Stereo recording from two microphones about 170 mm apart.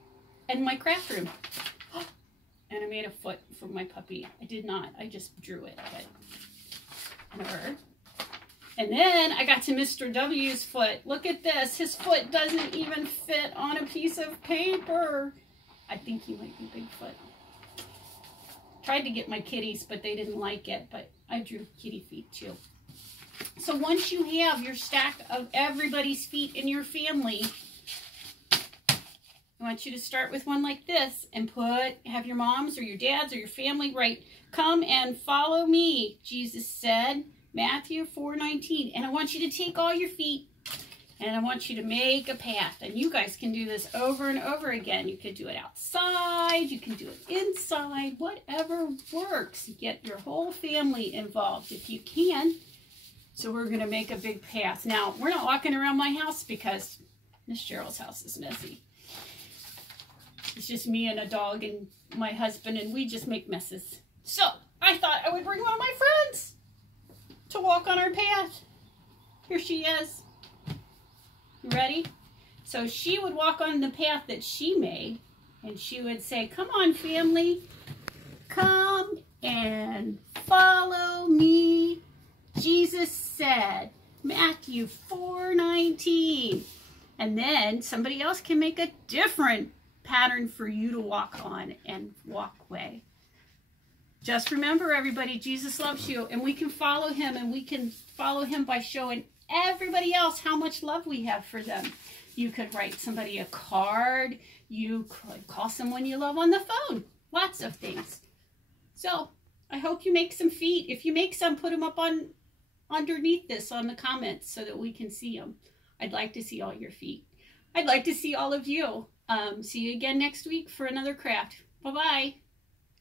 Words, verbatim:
And my craft room. And I made a foot for my puppy. I did not. I just drew it, but whatever. And then I got to Mister W's foot. Look at this. His foot doesn't even fit on a piece of paper. I think he might be Bigfoot. Tried to get my kitties, but they didn't like it. But I drew kitty feet too. So once you have your stack of everybody's feet in your family, I want you to start with one like this and put, have your moms or your dads or your family write, come and follow me, Jesus said, Matthew four nineteen. And I want you to take all your feet and I want you to make a path. And you guys can do this over and over again. You could do it outside, you can do it inside, whatever works. Get your whole family involved if you can. So we're going to make a big path. Now, we're not walking around my house because Miss Cheryl's house is messy. It's just me and a dog and my husband, and we just make messes. So, I thought I would bring one of my friends to walk on our path. Here she is. You ready? So, she would walk on the path that she made, and she would say, come on, family. Come and follow me. Jesus said, Matthew four nineteen. And then somebody else can make a different pattern for you to walk on and walk away. Just remember, everybody, Jesus loves you, and we can follow him, and we can follow him by showing everybody else how much love we have for them. You could write somebody a card. You could call someone you love on the phone. Lots of things. So I hope you make some feet. If you make some, put them up on underneath this on the comments so that we can see them. I'd like to see all your feet. I'd like to see all of you. Um, see you again next week for another craft. Bye-bye.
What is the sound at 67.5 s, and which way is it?
A woman's voice, 5° right (ahead or behind).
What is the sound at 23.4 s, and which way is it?
Speech, 5° left (ahead or behind).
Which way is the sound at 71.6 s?
Centre (ahead or behind).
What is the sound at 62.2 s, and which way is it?
A woman's voice, centre (ahead or behind).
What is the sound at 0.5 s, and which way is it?
Speech, 5° left (ahead or behind).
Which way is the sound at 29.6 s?
10° left (ahead or behind).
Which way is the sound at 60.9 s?
Centre (ahead or behind).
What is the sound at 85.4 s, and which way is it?
Speech, 5° right (ahead or behind).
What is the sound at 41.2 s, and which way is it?
Speech, 5° left (ahead or behind).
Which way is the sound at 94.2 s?
Centre (ahead or behind).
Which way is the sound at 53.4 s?
Centre (ahead or behind).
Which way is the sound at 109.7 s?
Centre (ahead or behind).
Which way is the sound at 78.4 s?
10° right (ahead or behind).